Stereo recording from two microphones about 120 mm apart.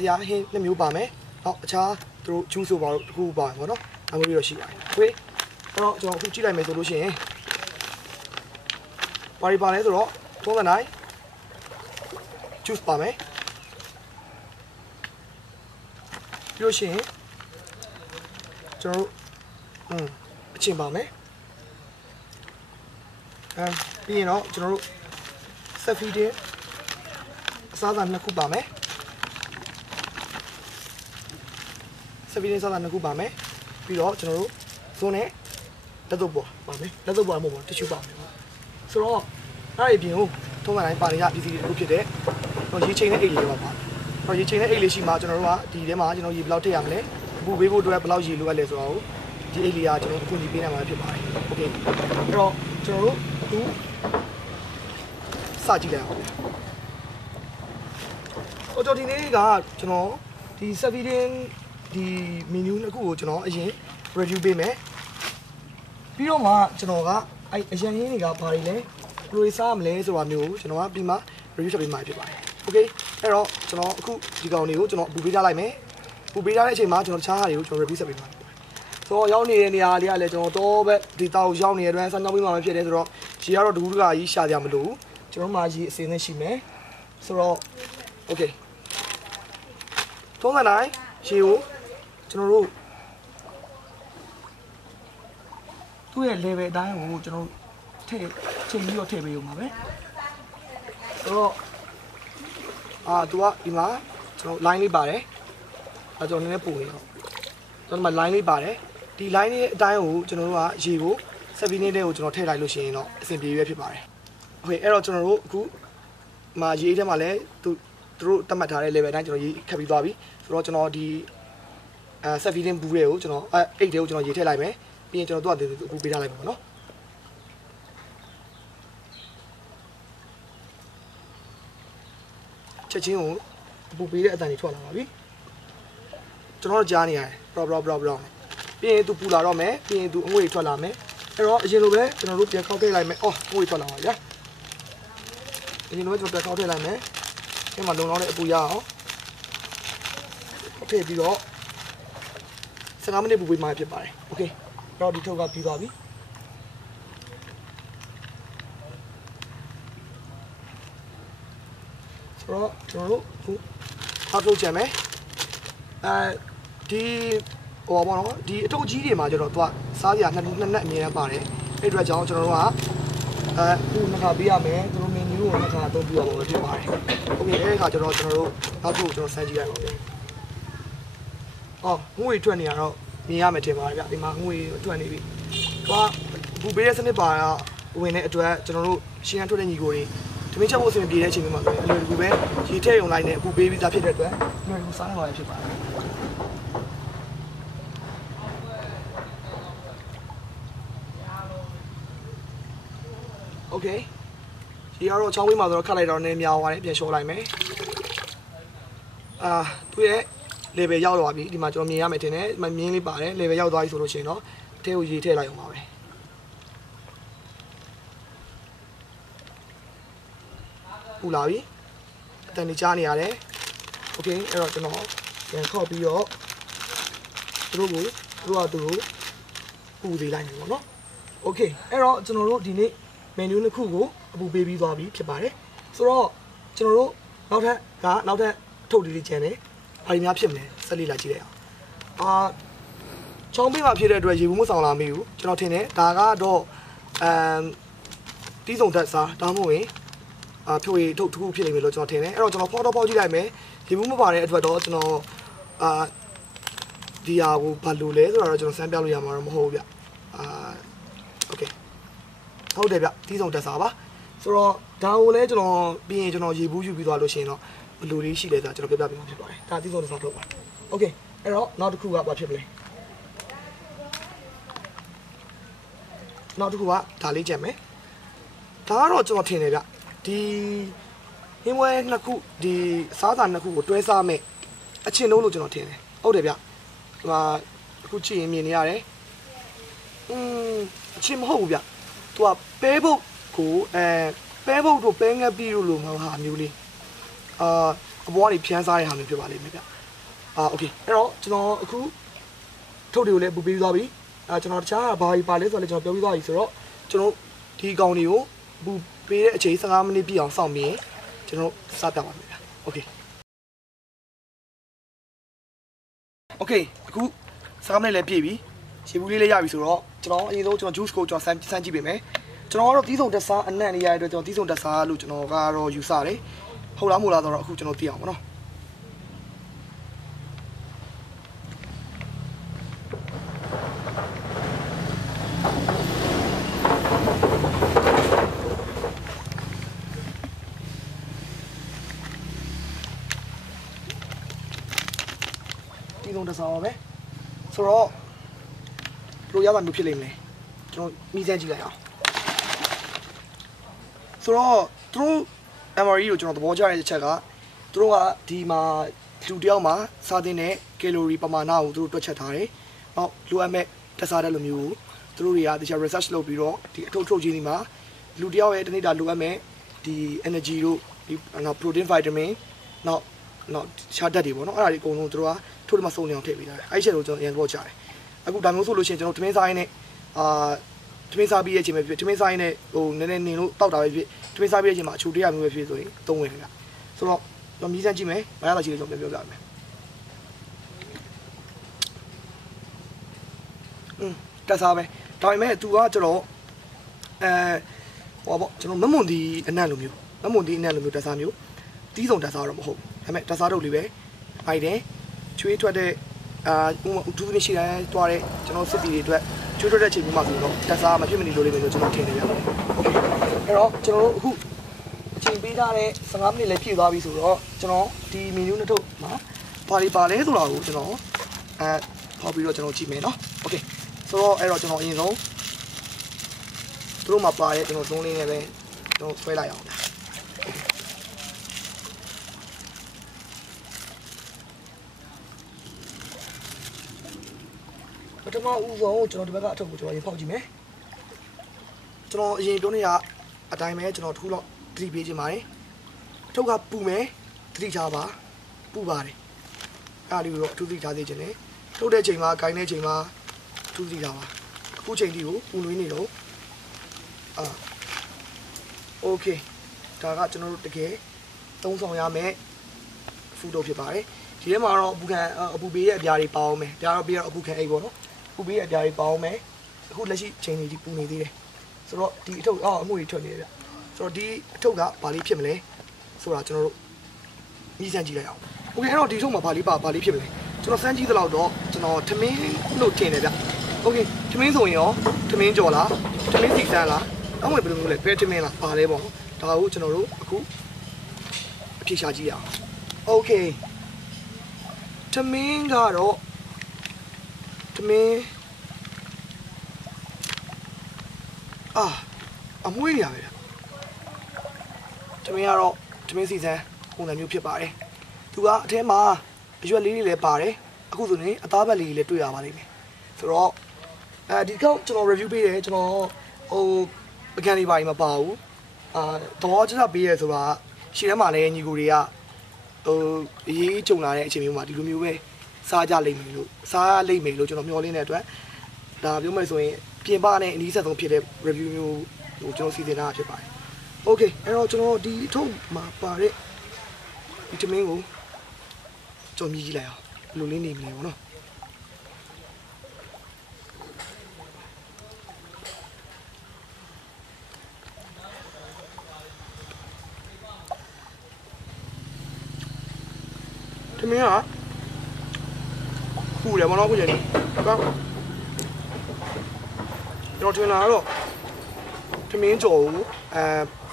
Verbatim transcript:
ရာဟင်းနှစ်မျိုးပါမယ်ဟောအခြားသူတို့ဂျူးဆိုပါတော့တစ်ခုပါပေါ့နော်အမျိုးမျိုးရှိပါတယ်โอเคအဲ့တော့ကျွန်တော်အခုကြည့်လိုက်မယ်ဆိုလို့ရှိရင်ပါရီပါလဲဆိုတော့သုံးတဲ့နိုင်ဂျူးပါမယ်ပြီးလို့ရှိရင်ကျွန်တော်อืมအချင်းပါမယ်အဲပြီးရင်တော့ကျွန်တော်တို့ဆက်ဖီတင်အစားအစာနှစ်ခုပါမယ်ဆက်ဖီတင်စားတာနှစ်ခုပါမယ်ပြီးတော့ကျွန်တော်တို့ဇွန်းနဲ့လက်တော့ပေါ်ပါမယ်လက်တော့ပေါ်မဟုတ်ဘူးတ िश ူးပါမယ်ဆိုတော့အဲ့ဒီပြင်ကိုထုံးကန်တိုင်းပါနေရပစ္စည်းတွေတစ်ခုဖြစ်တဲ့ဟိုရေချိန်နဲ့အိတ်လေးပါပါဟိုရေချိန်နဲ့အိတ်လေးရှိမှကျွန်တော်တို့ကဒီထဲမှာကျွန်တော်ရေဘယ်လောက်ထည့်ရမလဲအပူပေးဖို့အတွက်ဘယ်လောက်ရေလိုအပ်လဲဆိုတော့ဒီအိတ်လေးကကျွန်တော်အကူအညီပေးနိုင်မှာဖြစ်ပါတယ်โอเคအဲ့တော့ကျွန်တော်တို့အခုစကြည့်လိုက်အောင်ဟိုတော့ဒီနေ့ကကျွန်တော်ဒီဆက်ဖီတင်ဒီ menu နှစ်ခုကိုကျွန်တော်အရင် review ပေးမယ်ပြီးတော့မှကျွန်တော်ကအဲ့အရင်ရင်းတွေကဘာတွေလဲဘယ်လိုစားမလဲဆိုတာမျိုးကိုကျွန်တော်ကပြီးမှ review လုပ်ပေးမှာဖြစ်ပါတယ်โอเคအဲ့တော့ကျွန်တော်အခုဒီကောင်တွေကိုကျွန်တော်ပူပေးထားလိုက်မယ်ပူပေးထားတဲ့အချိန်မှာကျွန်တော်တခြားဟာတွေကိုကျွန်တော် review ဆက်ပေးမှာဆိုတော့ရောက်နေတဲ့နေရာလေးကလည်းကျွန်တော်တော့ပဲဒီတောက်ရောက်နေတဲ့အတွက်စမ်းကြောင်းပေးမှာဖြစ်တယ်ဆိုတော့ရေကတော့တကူတကကြီးရှာကြမလို့ကျွန်တော်မှရေအစင်းနဲ့ရှိမယ်ဆိုတော့โอเคသုံးတဲ့နိုင်ရေကိုကျွန်တော်တို့သူ့ရဲ့ level အတိုင်းကိုကျွန်တော်ထည့်ချိန်ပြီးတော့ထည့်ပေးဦးမှာပဲဆိုတော့အာသူကဒီမှာကျွန်တော် line လေးပါတယ်အဲကျွန်တော်နည်းနည်းပို့နေတော့ကျွန်တော်ဒီမှာ line လေးပါတယ်ဒီ line လေးအတိုင်းကိုကျွန်တော်တို့ကရေကိုဆက်ပြီးနေတဲ့ကိုကျွန်တော်ထည့်လိုက်လို့ရှိရင်တော့အဆင်ပြေပဲဖြစ်ပါတယ်โอเคအဲ့တော့ကျွန်တော်တို့အခုမှာရေထဲမှာလည်းသူတို့တတ်မှတ်ထားတဲ့ level အတိုင်းကျွန်တော်ရေခတ်ပြီးသွားပြီဆိုတော့ကျွန်တော်ဒီအဲဆက်ဖီတင်ဘူးတွေကိုကျွန်တော်အဲအိတ်တွေကိုကျွန်တော်ရေထည့်လိုက်မယ်ပြီးရင်ကျွန်တော်တို့ကအခုပေးထားလိုက်ပါမယ်နော်ချက်ချင်းကိုအပူပေးတဲ့အတန်ကြီးထွက်လာပါပြီကျွန်တော်ကြားနေရတယ် bro bro bro bro ပြီးရင်သူပူလာတော့မယ်ပြီးရင်သူအငွေထွက်လာမယ်အဲ့တော့အရင်လိုပဲကျွန်တော်တို့ပြန်ခောက်ထည့်လိုက်မယ်အော်အငွေထွက်လာပါဗျာအရင်လိုပဲကျွန်တော်ပြန်ခောက်ထည့်လိုက်မယ်ဒီမှာလုံလောက်တဲ့အပူရအောင်ထည့်ပြီးတော့ဆယ်ငါးမိနစ်ပူပေးမှဖြစ်ပါတယ်โอเคတော့ဒီထုတ်ကပြီးသွားပြီဆိုတော့ကျွန်တော်တို့အခုဟောက်ထုတ်ချင်မယ်အဲဒီဟိုပါဘောနော်ဒီအထုတ်ကြီးတွေမှာကျတော့သူကစားကြနှစ်နှစ်နှစ်အမြဲတမ်းပါတယ်အဲ့အတွက်ကြောင့်ကျွန်တော်တို့ကအဲခုနှစ်ခါပေးရမယ်သူတို့မင်းမျိုးကိုနှစ်ခါအသုံးပြရမှာဖြစ်ပါတယ်โอเคအဲ့ဒီခါကျတော့ကျွန်တော်တို့နောက်ထုတ်ကျွန်တော်စမ်းကြည့်ရအောင်အော်ငွေထွက်နေရတော့မြင်ရမယ်ထင်ပါတယ်ဗျဒီမှာငွေထွက်နေပြီသွားဘူပေးတဲ့စနစ်ပါဝင်တဲ့အတွက်ကျွန်တော်တို့ရှင်းရထွက်တဲ့ညီကိုတွေတမင်းချက်ဖို့အဆင်ပြေတဲ့အချိန်မှာဆိုရင်အလွယ်တကူပဲရေထည့်ရုံလိုက်နဲ့ဘူပေးပြီးသားဖြစ်တဲ့အတွက်အလွယ်တကူစားနိုင်ပါဖြစ်ပါတယ်โอเคရေကတော့ချောင်းဝေးမှာဆိုတော့ခတ်လိုက်တော့နည်းများသွားတယ်ပြန်လျှော်လိုက်မယ်အာသူ့ရဲ့ level ရောက်သွားပြီဒီမှာကျွန်တော်မြင်ရမယ်ထင်တယ်မြင်းလေးပါတယ် level ရောက်သွားပြီဆိုလို့ရှိရင်တော့အထဲကိုရေထည့်လိုက်အောင်ပါပဲပူလာပြီအတန်ကြီးကြားနေရတယ်โอเคအဲ့တော့ကျွန်တော်ပြန်ခောက်ပြီးတော့သူတို့ကိုသူတို့ကသူတို့ပူသေးလိုက်နေပေါ့နော်โอเคအဲ့တော့ကျွန်တော်တို့ဒီနေ့ menu နှစ်ခုကိုအပူပေးပြီးသွားပြီဖြစ်ပါတယ်ဆိုတော့ကျွန်တော်တို့နောက်ထပ်ကနောက်ထပ်ထုတ်လေးလေးကျန်တယ်ဘာတွေများဖြစ်မလဲဆက်လေးလာကြည့်လိုက်အောင်အာချောင်းပေးမှာဖြစ်တဲ့အတွက်ရေဘူးမဆောင်လာမိဘူးကျွန်တော်ထင်တယ်ဒါကတော့အမ်တီးစုံသက်စားဒါမှမဟုတ်ရင်အာဖြိုရည်ထုတ်တစ်ခုဖြစ်နေပြီလို့ကျွန်တော်ထင်တယ်အဲ့တော့ကျွန်တော်ဖောက်တော့ဖောက်ကြည့်လိုက်မယ်ရေဘူးမပါတဲ့အတွက်တော့ကျွန်တော်အာဒီဟာကိုဘာလို့လဲဆိုတော့ကျွန်တော်စမ်းပြလို့ရမှာတော့မဟုတ်ဘူးဗျအာโอเคဟုတ်တယ်ဗျတီးစုံသက်စားပါဆိုတော့ဒါကိုလည်းကျွန်တော်ပြီးရင်ကျွန်တော်ရေဘူးယူပြီးသွားလို့ရှိရင်တော့ဘယ်လိုလေးရှိလဲဆိုတာကျွန်တော်ပြပြပေးမှာဖြစ်ပါတယ်ဒါတီးစုံသက်စားလုပ်ပါโอเคအဲ့တော့နောက်တစ်ခုကဘာဖြစ်မလဲနောက်တစ်ခုကဒါလေးကြက်မယ်ဒါကတော့ကျွန်တော်ထင်တယ်ဗျဒီဟင်းဝဲနှစ်ခုဒီစားစာနှစ်ခုကိုတွဲစားမယ်အချင်းလုံးလို့ကျွန်တော်ထင်တယ်ဟုတ်တယ်ဗျ và cô chị miền nhà đấy chim hậu vậy tua bé bốc của bé bốc của bé nghe biu luôn mà hà miu đi à bố này phiền sai hà miu phải bảo lên mấy à ok đó cho nó cứ thôi điều này bù bì rồi à cho nó chả bài bài lấy rồi cho nó béo rồi rồi cho nó thì còn nhiều bù bì để chế sang ăn này biếng sau miếng cho nó sát vào mấy ok ok cứ sang này lại bì bì chỉ bù đi lấy ra bị rồi cho nó như thế cho nó juice cô cho sang sang chi bì mấy cho nó tí dùng đất sa anh này này rồi cho tí dùng đất sa luôn cho nó ra rồi use đấy hậu lá mù là rồi khu cho nó tiệm nó tí dùng đất sa mấy sau đó rồi giá bán được phiên lên này cho nó mi gen chỉ lại à sau đó tôi em ở đây cho nó bỏ ra để check á tôi là thì mà lưu điều mà sao thế này calorie bao nhiêu nào tôi tôi check thấy đó lưu em ấy tất cả đều nhiều tôi đi à thì research lâu bị đó thì tôi tôi chỉ mà lưu điều ấy thì đã lưu em ấy thì energy rồi thì nó protein vitamin nó nó chả đắt đi bộ nó ở đây cũng tôi à tôi mà số lượng thế bị đấy ai sẽ rồi cho em bỏ chạy à cũng đang nói số lượng cho nó thêm sai này à thêm sai bây giờ chỉ mà thêm sai này ồ nên nên nó tạo ra việc thêm sai bây giờ chỉ mà chủ đề là người phía rồi tung người cả sau đó nó mi gen chi mấy mà là chỉ cho biểu đạt này ừ tại sao vậy tại mấy tu á cho nó ờ họ bảo cho nó mất mồn thì anh luôn nhiều mất mồn thì anh luôn nhiều tại sao nhiều tí dùng tại sao rồi một hộp hay mẹ tại sao đâu đi bé ai đấy chui thoát đấy à tu này xí này toa đấy cho nó xếp đi thoát chui thoát đấy chỉ mà dùng nó tại sao mà khi mình đi đồ đi mình cho nó thêm đấy ok cái đó cho nó hút chỉ bây giờ này sáng hôm nay lấy phiếu vào ví dụ đó cho nó đi menu nó thôi mà phải đi vào lấy thôi là cho nó à họ bây giờ cho nó chỉ mấy đó ok sau đó ai rồi cho nó như nó tôi mà vào đấy cho nó xuống lên này về nó quay lại không cho nó u vô cho nó đi bắt gạo cho nó phong gì mấy cho nó gì chỗ này à à đây mấy cho nó thu lọ three page gì mấy trong gặp bù mấy three chả bá bù bá đấy à đi rồi thu three chả gì chứ này lúc đây chỉnh mà cái này chỉnh mà thu three chả bá khu chỉnh đi bù núi này đâu à ok cả gạo cho nó được cái tông sòng nhà mấy phụ đồ phía bá đấy chỉ mà nó bù cái bù bì ở nhà đi bao mấy nhà bì ở bù cái ấy đó bù bì ở nhà đi bao mấy hút lấy chi chỉnh này đi bù này đi đây sau đó đi thôi à mua đi thôi này sau đó đi thôi cả bà lý phiền mình lấy sau đó cho nó mi gen chỉ lại ao ok nó đi thôi mà bà lý bà bà lý phiền mình lấy cho nó gen chỉ từ lâu đó cho nó thêm mấy nốt tiền này vậy ok thêm mấy rồi nhở thêm mấy chỗ là thêm mấy dịch ra là ông ấy bây giờ lấy bé thêm mấy là bà lấy bỏ tao cho nó luôn cú phía xa chỉ à ok thêm mấy cái đó thêm mấy à à mũi này vậy cho mình rồi cho mình gì thế không làm nhiều việc bà đấy thứ ba thế mà giờ lý lẽ bà đấy aku rồi này ta bà lý lẽ tôi à bà đấy sau đó à đi câu cho nó review bây giờ cho nó ô cái này bài mà bảo à đó chính là bây giờ rồi chỉ là mà này như cô đi à ờ ý chung là này chỉ mình mà đi luôn nhiều về xa ra lấy mình luôn xa lấy mình luôn cho nó nhỏ lên này thôi là nếu mà rồi phiên bản này lý sẽ dùng phiên để review của cho nó xí thế nào chứ phải ok em nói cho nó đi thôi mà bà đấy đi cho mình ngủ cho mi gì lại à luôn lên niềm này nó cho mình hả khu để mà nó có gì đi không nó chơi nào rồi thì mình chỗ à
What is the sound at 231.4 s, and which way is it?
Speech, centre (ahead or behind).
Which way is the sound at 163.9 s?
5° right (ahead or behind).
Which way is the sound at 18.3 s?
5° right (ahead or behind).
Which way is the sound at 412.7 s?
30° left (ahead or behind).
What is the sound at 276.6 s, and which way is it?
Speech, 5° left (ahead or behind).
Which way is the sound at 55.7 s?
5° right (ahead or behind).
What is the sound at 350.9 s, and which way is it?
Speech, 5° right (ahead or behind).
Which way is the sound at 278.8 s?
Centre (ahead or behind).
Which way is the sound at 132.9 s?
5° right (ahead or behind).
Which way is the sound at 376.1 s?
5° right (ahead or behind).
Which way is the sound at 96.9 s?
20° left (ahead or behind).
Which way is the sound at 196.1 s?
40° left (ahead or behind).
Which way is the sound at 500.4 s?
5° right (ahead or behind).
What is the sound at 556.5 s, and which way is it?
Speech, 5° right (ahead or behind).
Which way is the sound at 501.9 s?
5° right (ahead or behind).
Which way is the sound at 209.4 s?
5° right (ahead or behind).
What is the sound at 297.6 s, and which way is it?
Speech, 5° right (ahead or behind).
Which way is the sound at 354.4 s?
5° right (ahead or behind).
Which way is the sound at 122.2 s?
5° right (ahead or behind).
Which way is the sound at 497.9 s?
5° right (ahead or behind).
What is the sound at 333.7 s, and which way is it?
Boat, 40° left (ahead or behind).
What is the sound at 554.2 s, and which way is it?
Speech, 10° right (ahead or behind).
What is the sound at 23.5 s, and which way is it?
Speech, 5° right (ahead or behind).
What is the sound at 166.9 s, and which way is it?
Speech, 5° right (ahead or behind).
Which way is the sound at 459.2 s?
5° right (ahead or behind).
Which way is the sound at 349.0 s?
5° right (ahead or behind).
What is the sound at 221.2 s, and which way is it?
Speech, centre (ahead or behind).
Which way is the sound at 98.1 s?
5° right (ahead or behind).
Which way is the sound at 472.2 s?
Centre (ahead or behind).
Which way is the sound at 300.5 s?
Centre (ahead or behind).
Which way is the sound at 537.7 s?
5° right (ahead or behind).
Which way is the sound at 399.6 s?
5° right (ahead or behind).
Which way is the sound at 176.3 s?
5° right (ahead or behind).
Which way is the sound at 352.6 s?
Centre (ahead or behind).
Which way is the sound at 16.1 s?
10° right (ahead or behind).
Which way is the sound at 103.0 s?
5° right (ahead or behind).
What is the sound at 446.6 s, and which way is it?
Speech, centre (ahead or behind).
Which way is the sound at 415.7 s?
10° left (ahead or behind).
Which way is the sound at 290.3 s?
10° right (ahead or behind).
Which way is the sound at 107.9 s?
5° right (ahead or behind).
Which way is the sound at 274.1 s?
10° left (ahead or behind).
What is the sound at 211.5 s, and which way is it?
Speech, 5° right (ahead or behind).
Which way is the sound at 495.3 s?
5° right (ahead or behind).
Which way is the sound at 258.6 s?
Centre (ahead or behind).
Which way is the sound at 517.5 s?
Centre (ahead or behind).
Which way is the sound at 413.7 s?
5° right (ahead or behind).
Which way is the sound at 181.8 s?
5° right (ahead or behind).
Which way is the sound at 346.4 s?
Centre (ahead or behind).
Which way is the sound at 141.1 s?
Centre (ahead or behind).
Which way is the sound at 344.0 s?
5° right (ahead or behind).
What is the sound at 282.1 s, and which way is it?
Speech, 5° right (ahead or behind).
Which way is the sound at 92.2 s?
10° right (ahead or behind).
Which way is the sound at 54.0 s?
40° left (ahead or behind).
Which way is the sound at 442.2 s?
Centre (ahead or behind).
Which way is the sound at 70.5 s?
5° right (ahead or behind).